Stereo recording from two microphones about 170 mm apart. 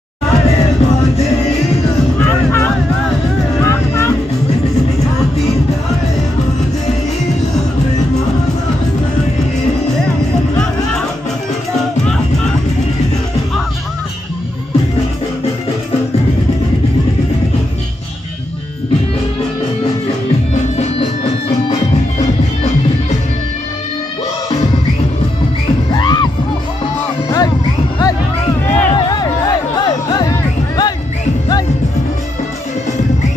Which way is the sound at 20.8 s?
35° left (ahead or behind).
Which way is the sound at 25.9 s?
25° left (ahead or behind).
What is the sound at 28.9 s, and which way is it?
Music, 25° left (ahead or behind).